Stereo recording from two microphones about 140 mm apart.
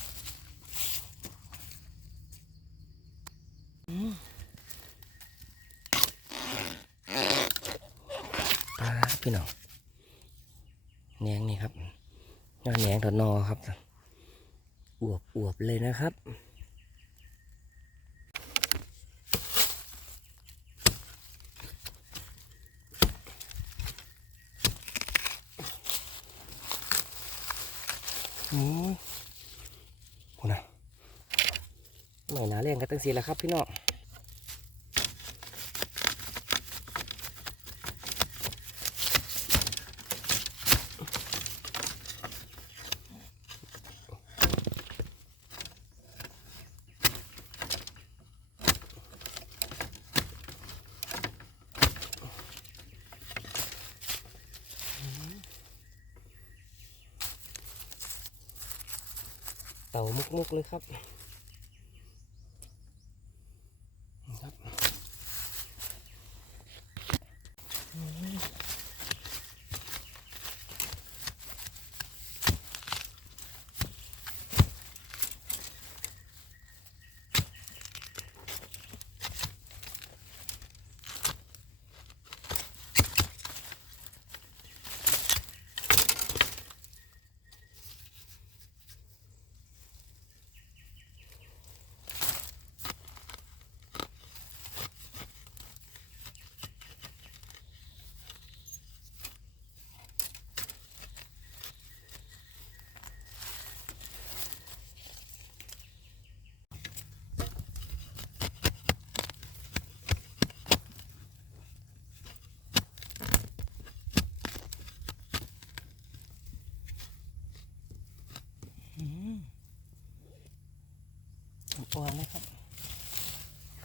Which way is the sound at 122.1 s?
55° left (ahead or behind).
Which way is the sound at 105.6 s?
55° left (ahead or behind).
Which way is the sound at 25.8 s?
40° left (ahead or behind).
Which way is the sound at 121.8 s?
40° left (ahead or behind).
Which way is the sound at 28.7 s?
45° left (ahead or behind).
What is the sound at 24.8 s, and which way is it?
Crunch, 15° left (ahead or behind).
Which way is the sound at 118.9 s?
60° left (ahead or behind).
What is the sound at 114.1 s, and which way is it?
Tearing, 5° left (ahead or behind).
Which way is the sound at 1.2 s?
90° left.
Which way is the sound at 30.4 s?
15° left (ahead or behind).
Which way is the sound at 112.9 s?
35° left (ahead or behind).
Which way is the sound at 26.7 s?
20° left (ahead or behind).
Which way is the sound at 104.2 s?
20° left (ahead or behind).